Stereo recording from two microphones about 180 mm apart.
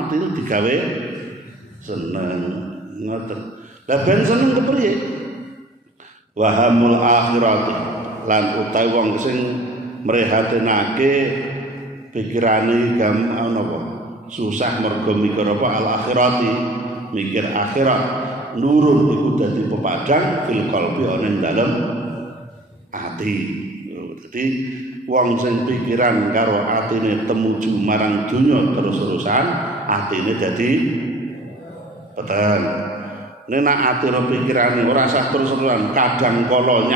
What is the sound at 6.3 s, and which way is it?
A man's voice, 45° right (ahead or behind).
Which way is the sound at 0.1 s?
50° right (ahead or behind).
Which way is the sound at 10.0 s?
45° right (ahead or behind).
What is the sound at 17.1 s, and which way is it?
A man's voice, 45° right (ahead or behind).